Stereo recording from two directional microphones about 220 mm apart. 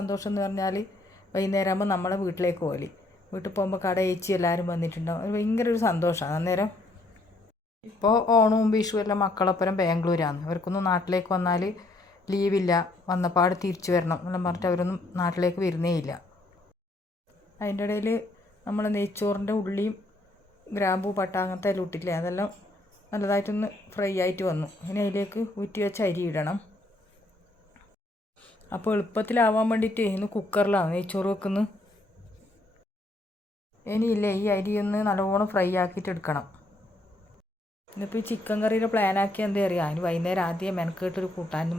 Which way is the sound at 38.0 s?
10° left (ahead or behind).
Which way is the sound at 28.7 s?
10° left (ahead or behind).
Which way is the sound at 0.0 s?
15° left (ahead or behind).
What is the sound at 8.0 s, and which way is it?
Speech, 15° left (ahead or behind).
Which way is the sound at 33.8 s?
10° left (ahead or behind).